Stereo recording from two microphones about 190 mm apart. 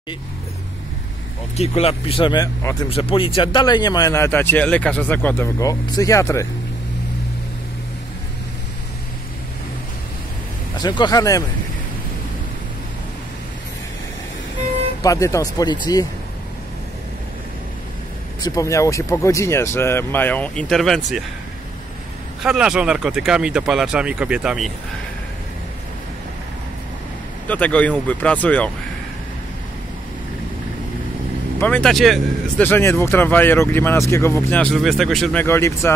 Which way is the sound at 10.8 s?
20° left (ahead or behind).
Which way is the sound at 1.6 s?
30° left (ahead or behind).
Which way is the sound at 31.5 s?
10° left (ahead or behind).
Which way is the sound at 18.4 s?
20° left (ahead or behind).